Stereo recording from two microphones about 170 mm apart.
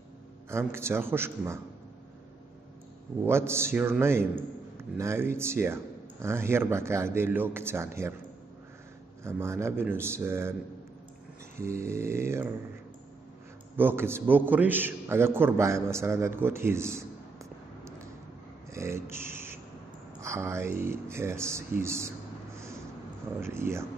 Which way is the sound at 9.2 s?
15° right (ahead or behind).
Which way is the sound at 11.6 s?
15° right (ahead or behind).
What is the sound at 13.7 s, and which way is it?
A man's voice, 10° right (ahead or behind).